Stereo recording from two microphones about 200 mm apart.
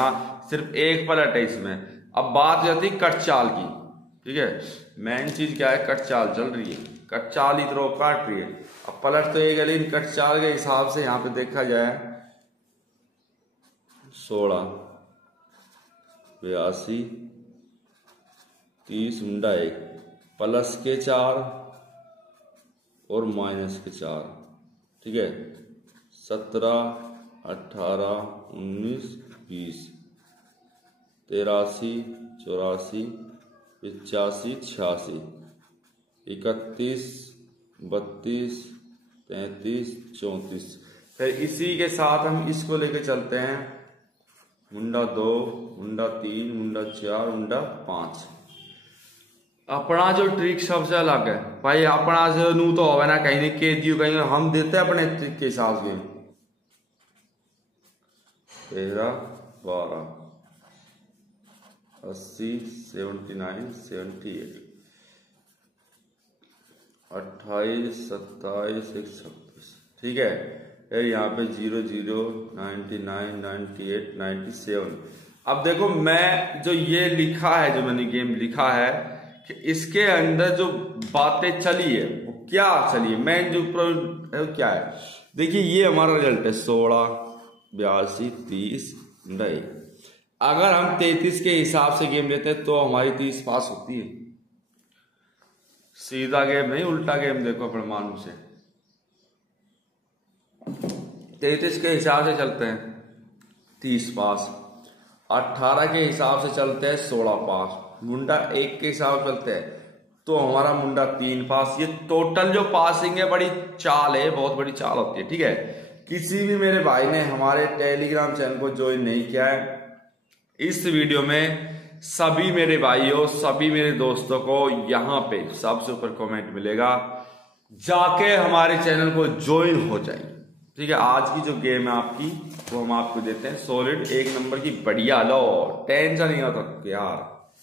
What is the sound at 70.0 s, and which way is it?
Speech, 15° right (ahead or behind).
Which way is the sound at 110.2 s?
20° right (ahead or behind).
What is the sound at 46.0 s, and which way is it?
A man's voice, 20° right (ahead or behind).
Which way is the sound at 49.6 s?
5° right (ahead or behind).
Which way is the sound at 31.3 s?
25° right (ahead or behind).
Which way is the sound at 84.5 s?
20° right (ahead or behind).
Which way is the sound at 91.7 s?
30° right (ahead or behind).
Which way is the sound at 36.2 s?
25° right (ahead or behind).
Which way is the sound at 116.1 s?
15° right (ahead or behind).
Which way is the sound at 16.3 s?
30° right (ahead or behind).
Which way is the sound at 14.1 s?
30° right (ahead or behind).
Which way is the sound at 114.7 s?
5° right (ahead or behind).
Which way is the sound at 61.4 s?
20° right (ahead or behind).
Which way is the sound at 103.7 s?
20° right (ahead or behind).